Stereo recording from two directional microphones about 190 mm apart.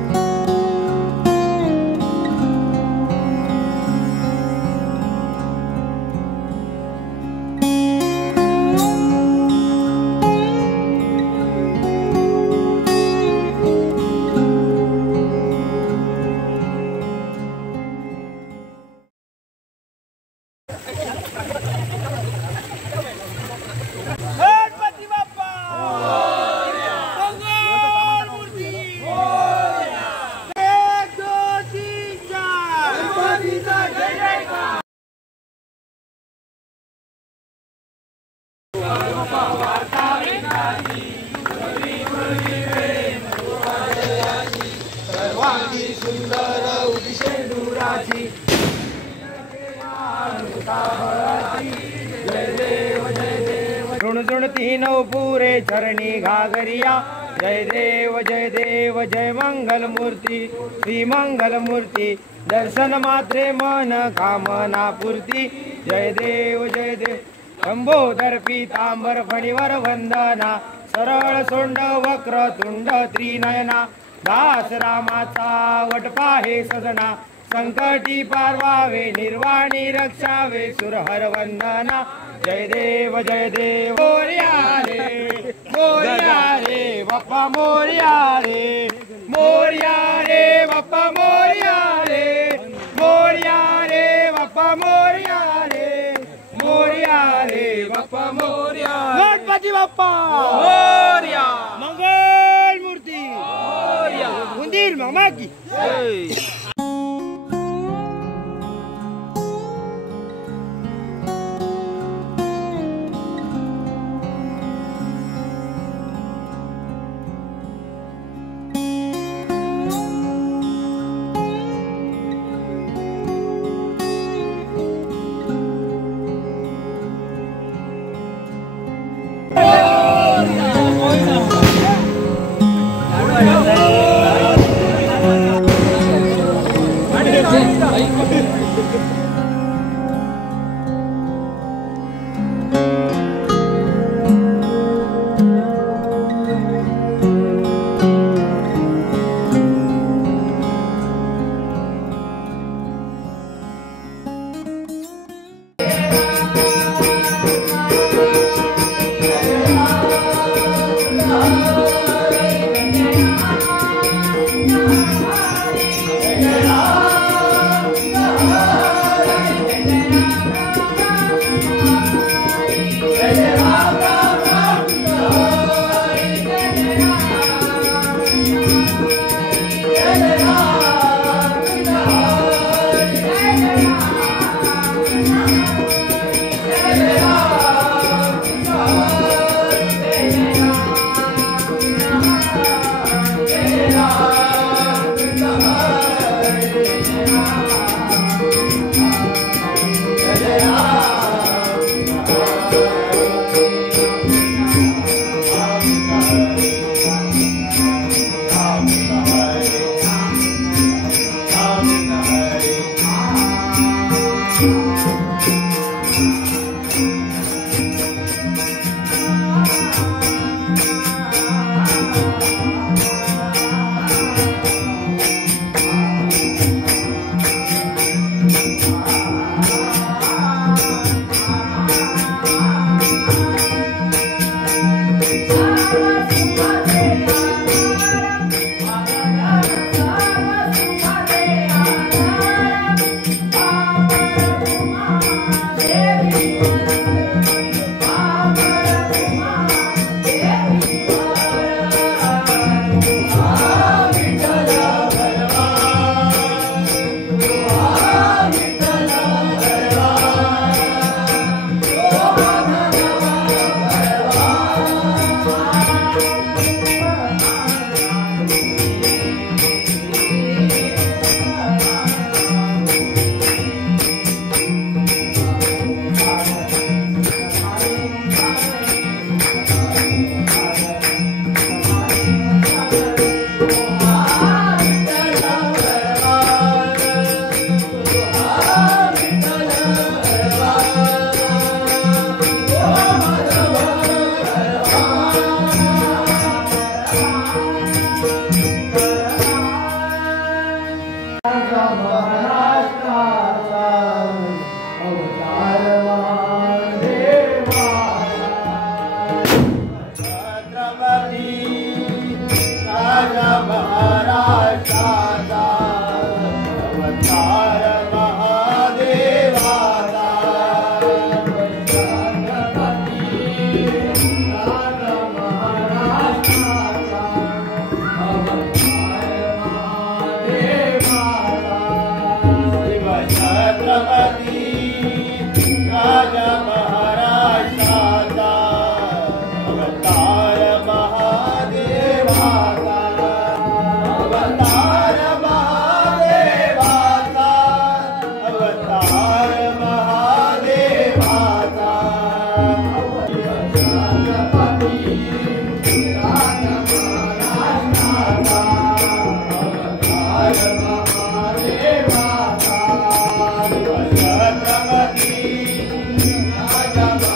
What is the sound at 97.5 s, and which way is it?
Chant, 60° right (ahead or behind).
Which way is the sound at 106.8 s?
Centre (ahead or behind).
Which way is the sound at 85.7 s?
55° right (ahead or behind).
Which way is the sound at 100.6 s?
Centre (ahead or behind).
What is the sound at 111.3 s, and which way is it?
Music, centre (ahead or behind).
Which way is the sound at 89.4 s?
55° right (ahead or behind).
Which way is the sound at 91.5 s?
55° right (ahead or behind).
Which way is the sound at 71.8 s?
40° right (ahead or behind).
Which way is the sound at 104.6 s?
50° right (ahead or behind).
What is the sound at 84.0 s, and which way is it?
Chant, 55° right (ahead or behind).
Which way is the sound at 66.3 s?
40° right (ahead or behind).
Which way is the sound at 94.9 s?
60° right (ahead or behind).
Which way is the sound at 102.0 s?
45° right (ahead or behind).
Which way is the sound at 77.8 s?
40° right (ahead or behind).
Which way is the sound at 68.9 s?
40° right (ahead or behind).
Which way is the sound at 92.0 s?
55° right (ahead or behind).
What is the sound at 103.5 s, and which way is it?
Crowd, 45° right (ahead or behind).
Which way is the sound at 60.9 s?
40° right (ahead or behind).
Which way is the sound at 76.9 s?
40° right (ahead or behind).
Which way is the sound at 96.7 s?
60° right (ahead or behind).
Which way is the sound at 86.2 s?
50° right (ahead or behind).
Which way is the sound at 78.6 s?
40° right (ahead or behind).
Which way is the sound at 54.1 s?
35° right (ahead or behind).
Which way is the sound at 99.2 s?
30° right (ahead or behind).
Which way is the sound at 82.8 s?
40° right (ahead or behind).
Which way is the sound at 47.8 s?
5° right (ahead or behind).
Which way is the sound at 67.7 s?
40° right (ahead or behind).